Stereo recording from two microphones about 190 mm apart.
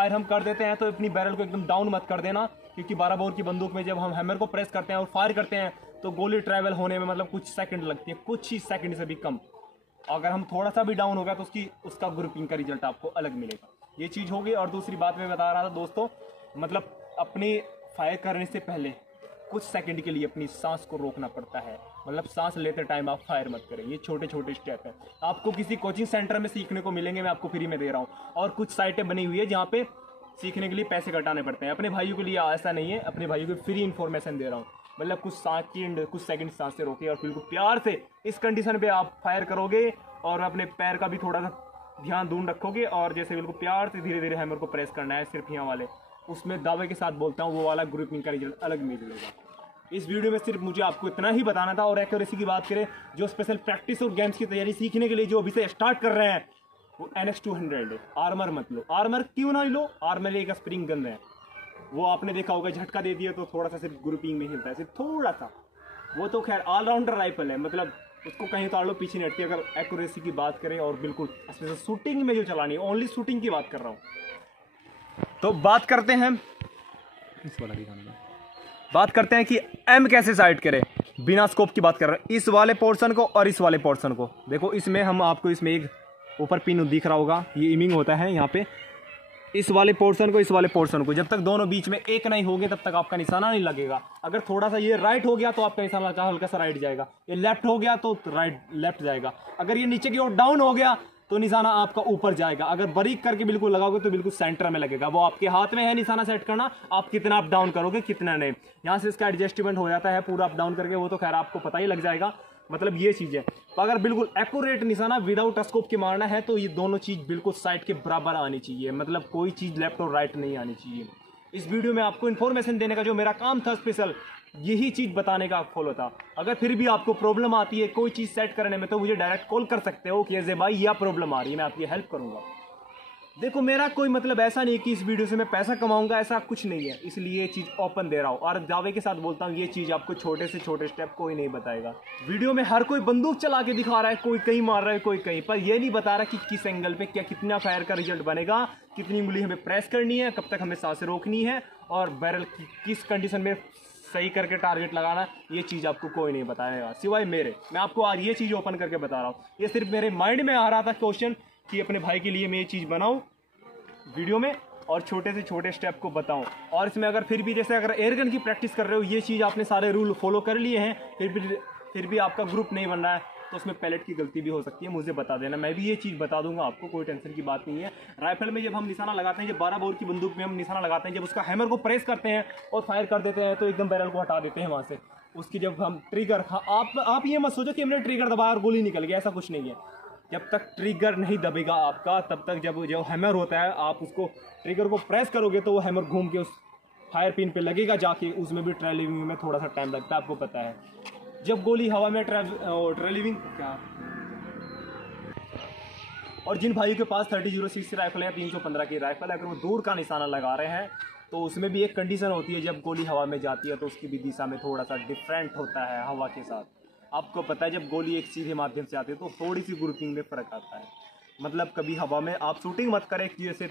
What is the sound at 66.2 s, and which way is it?
A man's voice, 25° left (ahead or behind).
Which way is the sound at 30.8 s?
25° left (ahead or behind).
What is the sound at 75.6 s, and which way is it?
A man's voice, 5° left (ahead or behind).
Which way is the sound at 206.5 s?
15° left (ahead or behind).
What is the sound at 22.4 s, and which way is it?
Speech, 25° left (ahead or behind).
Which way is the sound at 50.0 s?
25° left (ahead or behind).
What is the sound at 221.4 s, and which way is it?
A man's voice, 15° left (ahead or behind).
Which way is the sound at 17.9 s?
30° left (ahead or behind).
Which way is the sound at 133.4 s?
15° left (ahead or behind).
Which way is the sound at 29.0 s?
25° left (ahead or behind).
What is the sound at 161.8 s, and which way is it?
Speech, 50° left (ahead or behind).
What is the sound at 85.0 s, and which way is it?
Speech, 15° right (ahead or behind).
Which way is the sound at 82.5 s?
5° left (ahead or behind).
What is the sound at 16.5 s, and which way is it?
A man's voice, 35° left (ahead or behind).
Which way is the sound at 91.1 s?
20° left (ahead or behind).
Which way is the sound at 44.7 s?
20° left (ahead or behind).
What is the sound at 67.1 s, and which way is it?
Speech, 20° left (ahead or behind).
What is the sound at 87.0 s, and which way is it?
Speech, 25° right (ahead or behind).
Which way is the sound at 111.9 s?
20° left (ahead or behind).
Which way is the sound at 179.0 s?
25° left (ahead or behind).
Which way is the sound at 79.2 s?
10° left (ahead or behind).